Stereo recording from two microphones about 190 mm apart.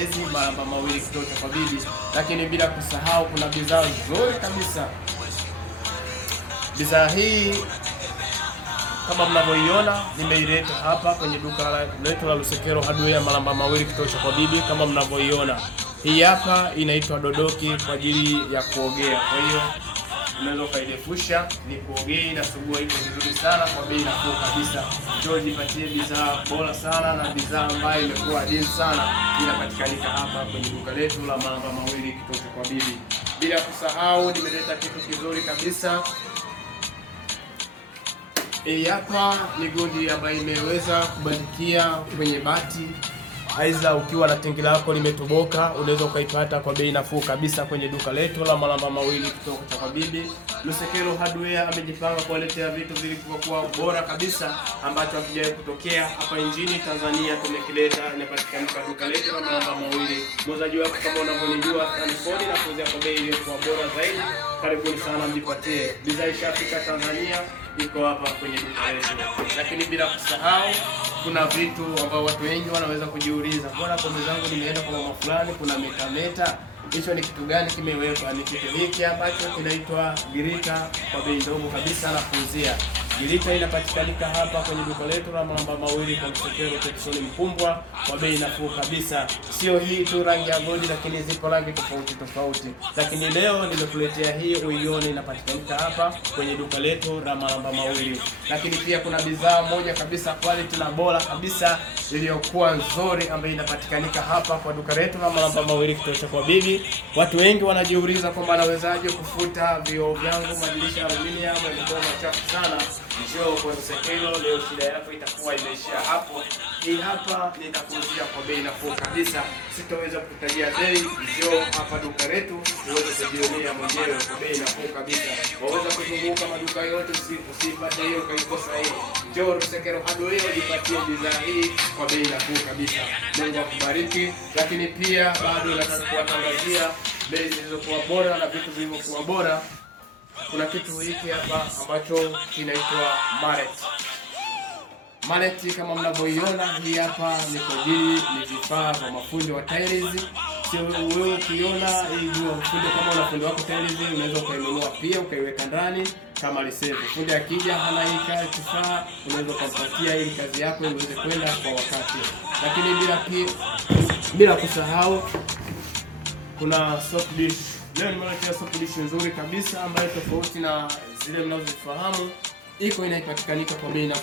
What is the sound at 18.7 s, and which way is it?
Speech, 10° left (ahead or behind).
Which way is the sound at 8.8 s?
10° left (ahead or behind).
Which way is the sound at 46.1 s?
30° left (ahead or behind).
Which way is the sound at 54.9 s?
10° left (ahead or behind).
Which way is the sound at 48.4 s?
25° left (ahead or behind).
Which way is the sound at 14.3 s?
30° left (ahead or behind).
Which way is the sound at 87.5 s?
10° left (ahead or behind).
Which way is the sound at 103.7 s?
10° left (ahead or behind).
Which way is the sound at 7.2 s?
20° left (ahead or behind).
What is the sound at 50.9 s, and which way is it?
Speech, 10° left (ahead or behind).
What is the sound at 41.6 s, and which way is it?
Speech, 30° left (ahead or behind).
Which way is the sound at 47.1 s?
15° left (ahead or behind).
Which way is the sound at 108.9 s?
10° left (ahead or behind).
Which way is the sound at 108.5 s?
10° left (ahead or behind).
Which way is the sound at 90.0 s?
15° left (ahead or behind).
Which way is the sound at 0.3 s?
10° left (ahead or behind).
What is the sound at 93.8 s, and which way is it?
Speech, 10° left (ahead or behind).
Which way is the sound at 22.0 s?
10° left (ahead or behind).